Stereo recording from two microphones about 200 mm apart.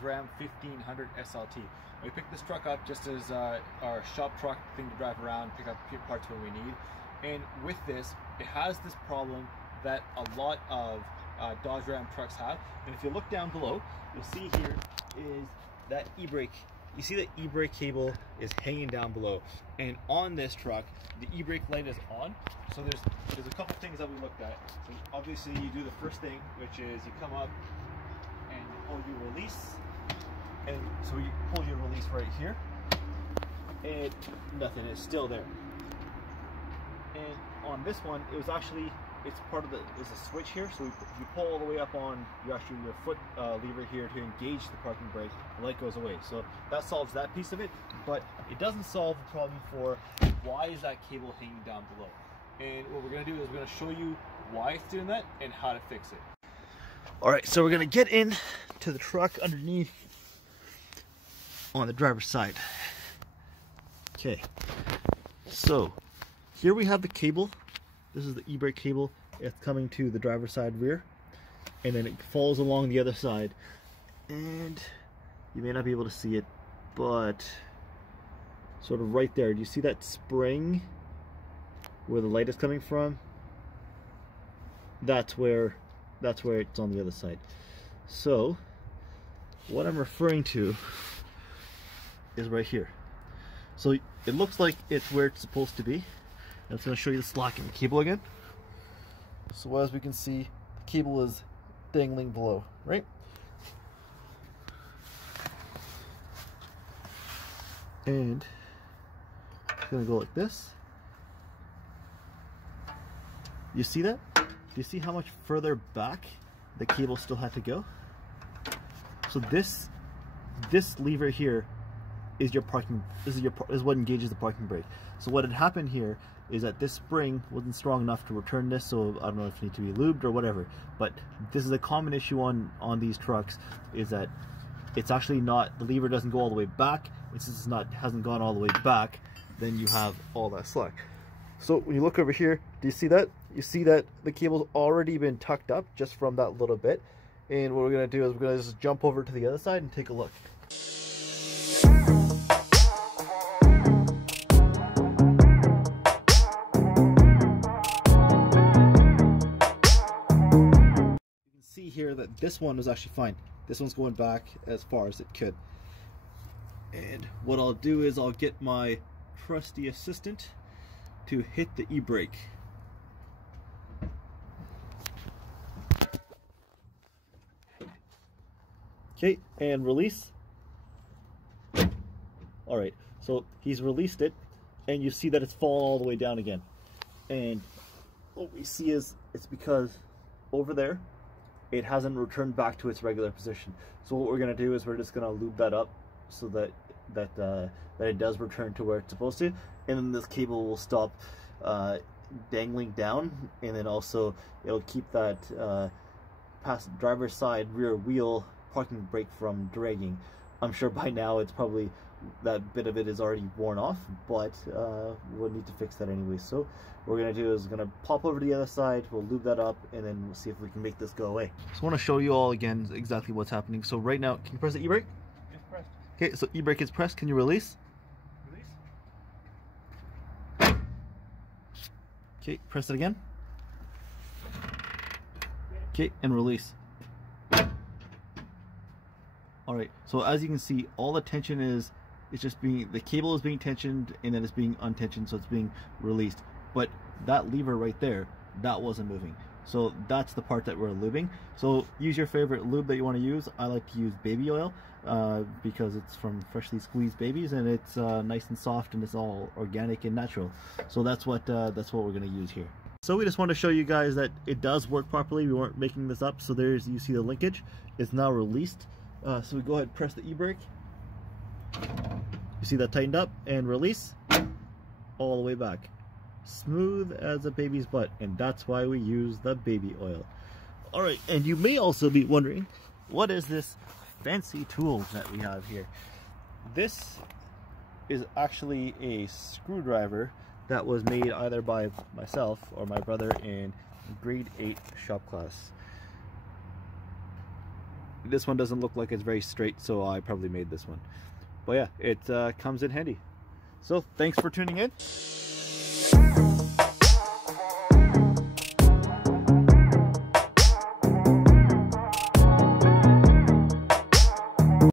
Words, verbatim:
Ram fifteen hundred S L T. We picked this truck up just as uh, our shop truck thing to drive around, pick up parts when we need. And with this, it has this problem that a lot of uh, Dodge Ram trucks have. And if you look down below, you'll see here is that e-brake. You see the e-brake cable is hanging down below. And on this truck, the e-brake light is on. So there's, there's a couple things that we looked at. So obviously you do the first thing, which is you come up and you pull your release. And so you pull your release right here, and nothing is still there. And on this one, it was actually, it's part of the, there's a switch here. So if you pull all the way up on you actually your foot uh, lever here to engage the parking brake, the light goes away. So that solves that piece of it, but it doesn't solve the problem for why is that cable hanging down below. And what we're gonna do is we're gonna show you why it's doing that and how to fix it. All right, so we're gonna get in to the truck underneath on the driver's side. Okay, so here we have the cable. This is the e-brake cable. It's coming to the driver's side rear, and then it follows along the other side. And you may not be able to see it, but sort of right there, do you see that spring where the light is coming from? That's where that's where it's on the other side. So what I'm referring to is right here. So it looks like it's where it's supposed to be. And I'm going to show you the slack in the cable again. So as we can see, the cable is dangling below, right? And it's going to go like this. You see that? Do you see how much further back the cable still had to go? So this this lever here is your parking. This is your is what engages the parking brake. So what had happened here is that this spring wasn't strong enough to return this. So I don't know if it needs to be lubed or whatever. But this is a common issue on on these trucks, is that it's actually not, the lever doesn't go all the way back. And since it's not hasn't gone all the way back, then you have all that slack. So when you look over here, do you see that? You see that the cable's already been tucked up just from that little bit. And what we're gonna do is we're gonna just jump over to the other side and take a look. You can see here that this one was actually fine. This one's going back as far as it could. And what I'll do is I'll get my trusty assistant to hit the e-brake. Okay, and release. All right, so he's released it, and you see that it's fallen all the way down again. And what we see is it's because over there, it hasn't returned back to its regular position. So what we're gonna do is we're just gonna lube that up so that that uh, that it does return to where it's supposed to, and then this cable will stop uh, dangling down, and then also it'll keep that uh, past driver's side rear wheel parking brake from dragging. I'm sure by now it's probably that bit of it is already worn off, but uh, we'll need to fix that anyway. So what we're gonna do is gonna pop over to the other side, we'll lube that up, and then we'll see if we can make this go away. So I want to show you all again exactly what's happening. So right now, can you press the e-brake? It's pressed. Okay, so e-brake is pressed. Can you release? Release. Okay, press it again. Okay, and release. All right, so as you can see, all the tension is it's just being, the cable is being tensioned, and then it's being untensioned, so it's being released. But that lever right there, that wasn't moving. So that's the part that we're lubing. So use your favorite lube that you want to use. I like to use baby oil uh, because it's from freshly squeezed babies, and it's uh, nice and soft, and it's all organic and natural. So that's what uh, that's what we're going to use here. So we just want to show you guys that it does work properly. We weren't making this up. So there's, you see the linkage. It's now released. Uh, so we go ahead and press the e-brake. You see that tightened up, and release all the way back. Smooth as a baby's butt, and that's why we use the baby oil. Alright, and you may also be wondering, what is this fancy tool that we have here? This is actually a screwdriver that was made either by myself or my brother in grade eight shop class. This one doesn't look like it's very straight, so I probably made this one. But yeah, it uh, comes in handy. So thanks for tuning in.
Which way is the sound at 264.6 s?
5° right (ahead or behind).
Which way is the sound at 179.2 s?
5° left (ahead or behind).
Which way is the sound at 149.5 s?
20° left (ahead or behind).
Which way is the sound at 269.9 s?
35° right (ahead or behind).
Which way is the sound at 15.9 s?
55° left (ahead or behind).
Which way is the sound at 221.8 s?
Centre (ahead or behind).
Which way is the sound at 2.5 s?
25° left (ahead or behind).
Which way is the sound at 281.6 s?
30° left (ahead or behind).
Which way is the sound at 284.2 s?
15° left (ahead or behind).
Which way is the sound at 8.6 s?
25° left (ahead or behind).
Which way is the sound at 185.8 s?
15° left (ahead or behind).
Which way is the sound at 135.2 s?
15° left (ahead or behind).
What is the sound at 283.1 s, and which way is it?
Speech, 5° right (ahead or behind).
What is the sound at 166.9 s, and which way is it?
Speech, 55° left (ahead or behind).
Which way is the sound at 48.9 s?
30° left (ahead or behind).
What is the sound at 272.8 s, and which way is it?
Speech, 15° right (ahead or behind).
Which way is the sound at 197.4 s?
10° right (ahead or behind).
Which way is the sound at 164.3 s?
50° left (ahead or behind).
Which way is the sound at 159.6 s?
Centre (ahead or behind).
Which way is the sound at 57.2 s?
5° left (ahead or behind).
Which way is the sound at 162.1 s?
55° left (ahead or behind).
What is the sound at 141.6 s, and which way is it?
Speech, 15° left (ahead or behind).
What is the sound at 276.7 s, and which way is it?
Speech, 20° right (ahead or behind).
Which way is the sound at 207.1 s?
15° right (ahead or behind).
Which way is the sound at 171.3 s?
60° left (ahead or behind).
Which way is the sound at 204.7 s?
15° right (ahead or behind).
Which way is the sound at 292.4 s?
15° left (ahead or behind).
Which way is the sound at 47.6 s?
15° left (ahead or behind).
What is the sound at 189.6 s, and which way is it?
Speech, 10° right (ahead or behind).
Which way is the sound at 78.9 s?
Centre (ahead or behind).